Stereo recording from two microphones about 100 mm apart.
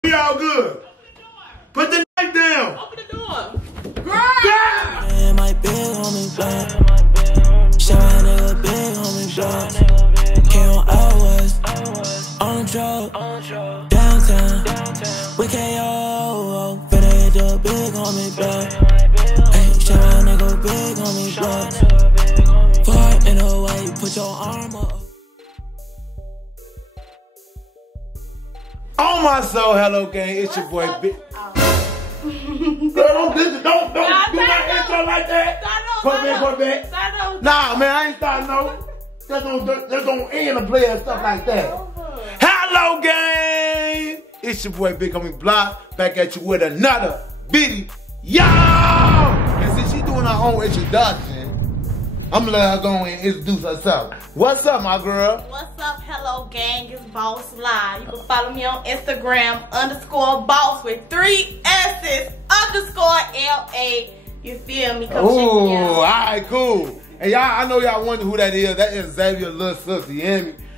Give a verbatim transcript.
We all good. Put the knife down. Open the door. Girl. Yeah. My big on me, blood. Show a nigga big on me, blood. Came on hours. On the drug. Downtown. We K O. Finna hit the big on me, blood. Hey, show a nigga big on me, blood. Far in a way, put your arm up. On my soul, hello gang, it's your boy Big. Girl, don't listen, don't, don't nah, do my intro like that. Come back, come back. Nah, man, I ain't starting no. That's gonna, that's gonna end the play and stuff like that. Hello gang, it's your boy Big Homie Block, back at you with another video. And since she's doing her own introduction, I'm gonna let her go and introduce herself. What's up, my girl? What's up, hello gang, it's Boss Live. You can follow me on Instagram, underscore boss with three S's, underscore L A. You feel me? Come check me out. Alright, cool. And y'all, I know y'all wonder who that is. That is Xavier's little sister, you hear me?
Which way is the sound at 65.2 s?
20° left (ahead or behind).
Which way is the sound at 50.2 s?
5° left (ahead or behind).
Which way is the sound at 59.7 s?
5° left (ahead or behind).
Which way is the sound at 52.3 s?
10° left (ahead or behind).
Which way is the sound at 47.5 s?
10° left (ahead or behind).